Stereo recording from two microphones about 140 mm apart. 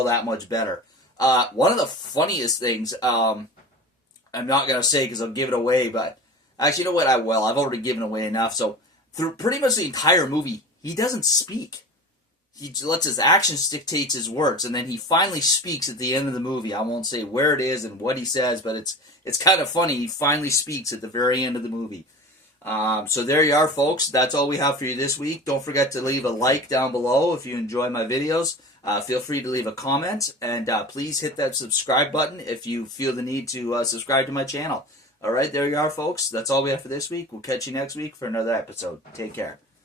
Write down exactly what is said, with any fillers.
that much better. Uh, one of the funniest things, um, I'm not going to say because I'll give it away, but actually, you know what, I will. I've already given away enough. So through pretty much the entire movie, he doesn't speak. He lets his actions dictate his words, and then he finally speaks at the end of the movie. I won't say where it is and what he says, but it's it's kind of funny. He finally speaks at the very end of the movie. Um, so there you are, folks. That's all we have for you this week. Don't forget to leave a like down below if you enjoy my videos. Uh, feel free to leave a comment, and uh, please hit that subscribe button if you feel the need to uh, subscribe to my channel. All right, there you are, folks. That's all we have for this week. We'll catch you next week for another episode. Take care.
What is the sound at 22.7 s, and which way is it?
Speech, 15° left (ahead or behind).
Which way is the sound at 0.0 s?
25° left (ahead or behind).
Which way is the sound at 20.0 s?
20° left (ahead or behind).